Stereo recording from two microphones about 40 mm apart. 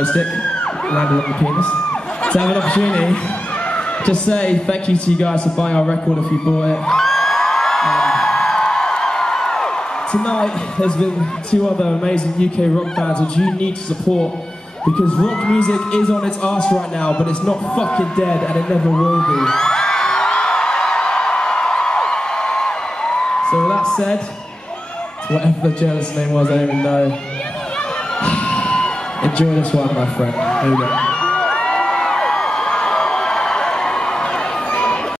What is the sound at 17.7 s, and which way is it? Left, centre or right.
A man's voice, left.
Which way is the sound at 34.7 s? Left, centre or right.
Left.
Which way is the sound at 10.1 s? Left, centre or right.
Left.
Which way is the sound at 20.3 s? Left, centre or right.
Centre.